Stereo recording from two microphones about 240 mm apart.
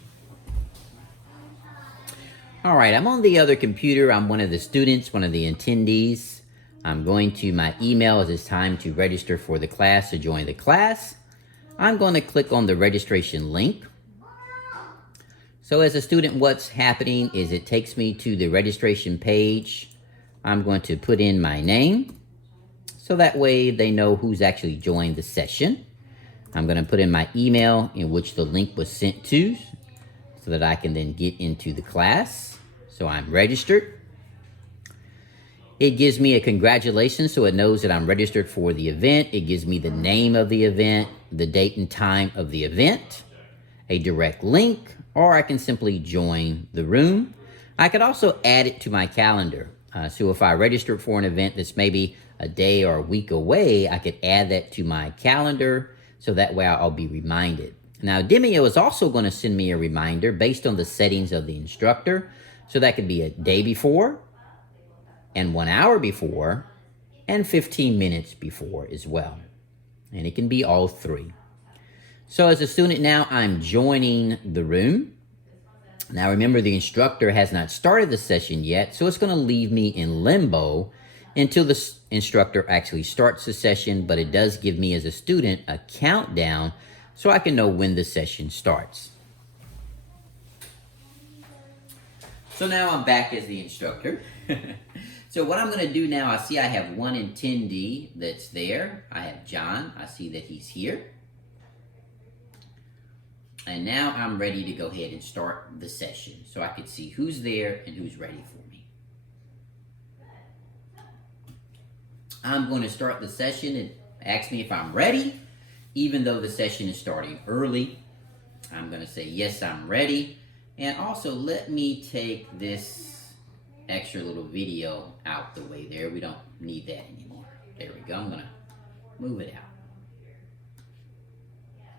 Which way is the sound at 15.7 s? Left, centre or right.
Left.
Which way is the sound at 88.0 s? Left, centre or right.
Left.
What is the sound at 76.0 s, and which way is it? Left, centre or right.
Speech, left.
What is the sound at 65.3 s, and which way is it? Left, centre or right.
Speech, left.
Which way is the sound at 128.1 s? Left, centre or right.
Left.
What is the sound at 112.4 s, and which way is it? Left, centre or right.
Speech, left.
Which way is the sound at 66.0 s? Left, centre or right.
Left.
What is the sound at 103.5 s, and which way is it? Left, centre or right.
Speech, left.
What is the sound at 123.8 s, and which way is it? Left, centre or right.
Speech, left.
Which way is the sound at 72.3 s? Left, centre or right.
Left.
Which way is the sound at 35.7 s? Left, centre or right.
Left.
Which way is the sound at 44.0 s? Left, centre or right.
Left.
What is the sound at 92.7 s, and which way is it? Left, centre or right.
Speech, left.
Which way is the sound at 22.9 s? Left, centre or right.
Left.